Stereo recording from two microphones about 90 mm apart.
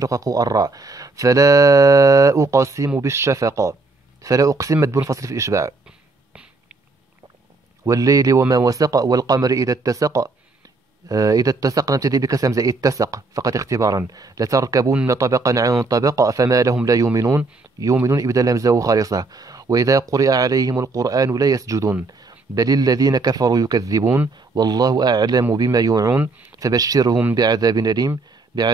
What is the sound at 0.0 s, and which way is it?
Speech, 40° right (ahead or behind).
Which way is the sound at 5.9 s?
10° right (ahead or behind).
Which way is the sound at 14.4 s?
40° right (ahead or behind).